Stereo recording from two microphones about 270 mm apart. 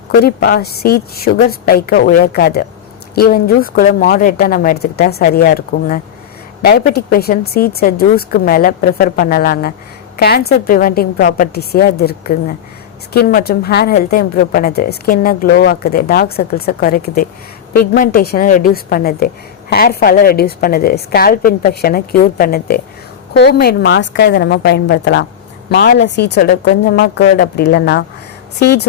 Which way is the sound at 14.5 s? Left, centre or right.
Left.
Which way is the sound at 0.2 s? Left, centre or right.
Left.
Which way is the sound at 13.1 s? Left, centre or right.
Left.